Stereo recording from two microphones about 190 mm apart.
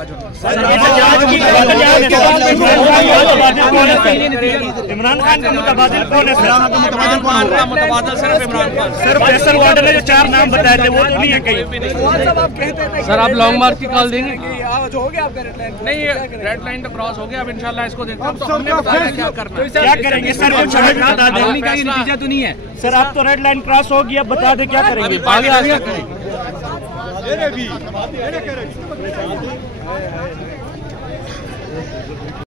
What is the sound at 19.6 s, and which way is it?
Speech, 55° left (ahead or behind).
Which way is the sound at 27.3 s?
5° left (ahead or behind).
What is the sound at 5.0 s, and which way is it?
A man's voice, 55° left (ahead or behind).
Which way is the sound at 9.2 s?
55° left (ahead or behind).